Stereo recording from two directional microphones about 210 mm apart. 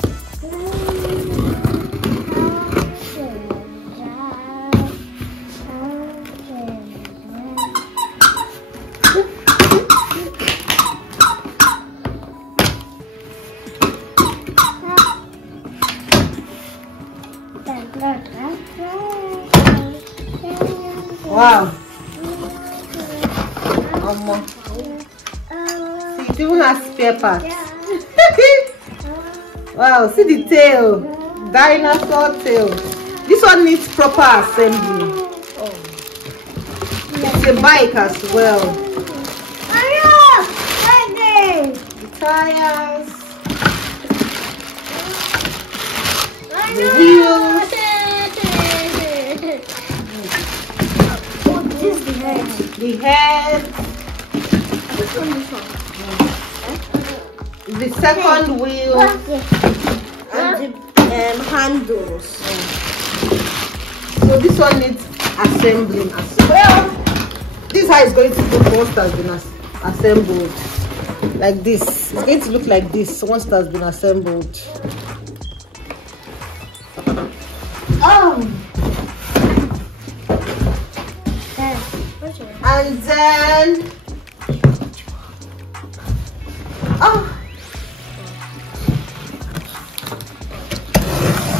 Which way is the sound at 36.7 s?
Centre (ahead or behind).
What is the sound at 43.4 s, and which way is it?
Music, centre (ahead or behind).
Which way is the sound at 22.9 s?
Centre (ahead or behind).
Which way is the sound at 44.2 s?
Centre (ahead or behind).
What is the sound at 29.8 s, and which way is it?
Speech, 5° left (ahead or behind).